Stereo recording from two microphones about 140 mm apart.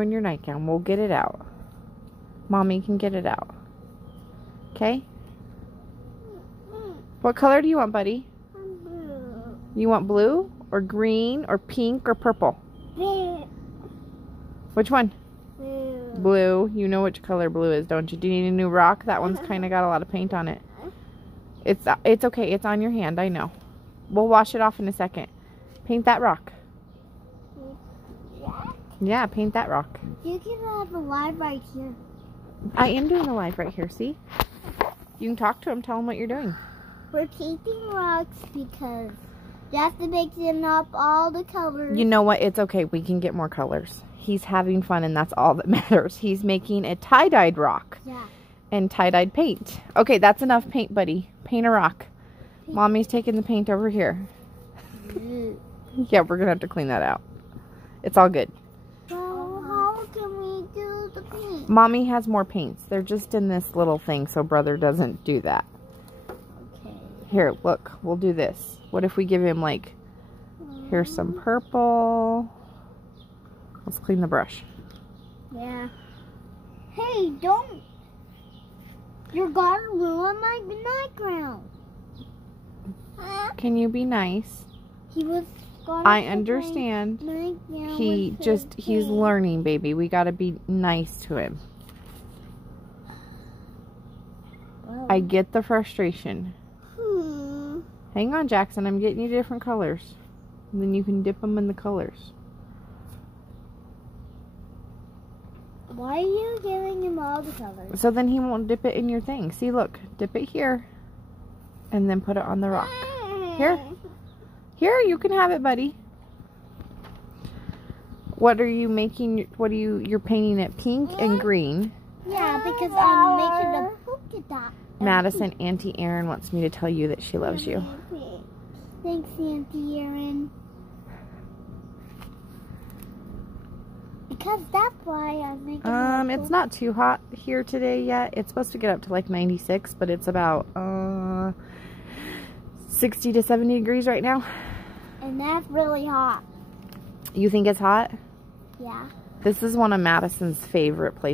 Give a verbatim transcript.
in your nightgown. We'll get it out. Mommy can get it out. Okay? What color do you want, buddy? Blue. You want blue or green or pink or purple? Blue. Which one? Blue. Blue. You know which color blue is, don't you? Do you need a new rock? That one's kind of got a lot of paint on it. It's it's okay. It's on your hand. I know. We'll wash it off in a second. Paint that rock. Yeah? Yeah, paint that rock. You can have a live right here. I am doing a live right here, see? You can talk to him, tell him what you're doing. We're painting rocks because you have to mix them up all the colors. You know what? It's okay. We can get more colors. He's having fun, and that's all that matters. He's making a tie-dyed rock. Yeah. And tie-dyed paint. Okay, that's enough paint, buddy. Paint a rock. Paint. Mommy's taking the paint over here. Mm. Yeah, we're going to have to clean that out. It's all good. Well, how can we do the paint? Mommy has more paints. They're just in this little thing, so brother doesn't do that. Okay. Here, look. We'll do this. What if we give him, like, here's some purple. Let's clean the brush. Yeah. Hey, don't. You're gonna ruin my nightgown. Can you be nice? He was. I understand. He just, he's learning, baby. We gotta be nice to him. Well, I get the frustration. Hmm. Hang on, Jackson. I'm getting you different colors. And then you can dip them in the colors. Why are you giving him all the colors? So then he won't dip it in your thing. See, look. Dip it here. And then put it on the rock. Here. Here, you can have it, buddy. What are you making? What are you, you're painting it pink and green. Yeah, because I'm making a polka dot. Madison, Auntie Erin wants me to tell you that she loves you. Thanks, Auntie Erin. Because that's why I'm making Um, it's not too hot here today yet. It's supposed to get up to like ninety-six, but it's about uh, sixty to seventy degrees right now. And that's really hot. You think it's hot? Yeah. This is one of Madison's favorite places.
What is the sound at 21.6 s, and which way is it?
A woman's voice, 5° left (ahead or behind).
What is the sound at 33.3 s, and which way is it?
A woman's voice, 10° left (ahead or behind).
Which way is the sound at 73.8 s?
10° left (ahead or behind).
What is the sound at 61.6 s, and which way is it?
A woman's voice, 10° left (ahead or behind).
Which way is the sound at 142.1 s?
10° left (ahead or behind).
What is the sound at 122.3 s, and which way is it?
A child's voice, 50° right (ahead or behind).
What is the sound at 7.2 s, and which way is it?
Speech, centre (ahead or behind).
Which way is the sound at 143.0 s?
15° left (ahead or behind).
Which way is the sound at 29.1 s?
10° left (ahead or behind).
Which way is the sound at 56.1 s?
Centre (ahead or behind).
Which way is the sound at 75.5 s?
20° right (ahead or behind).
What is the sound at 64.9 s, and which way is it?
Speech, 25° left (ahead or behind).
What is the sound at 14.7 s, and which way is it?
Speech, 5° left (ahead or behind).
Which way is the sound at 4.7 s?
10° left (ahead or behind).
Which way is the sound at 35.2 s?
5° left (ahead or behind).